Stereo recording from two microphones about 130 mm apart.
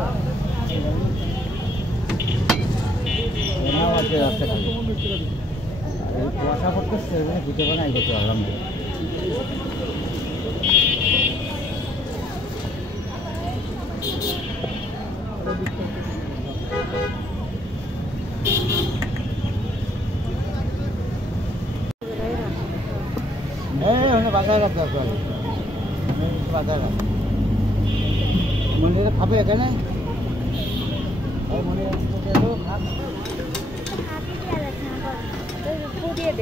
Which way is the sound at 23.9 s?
40° right (ahead or behind).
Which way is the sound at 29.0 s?
40° right (ahead or behind).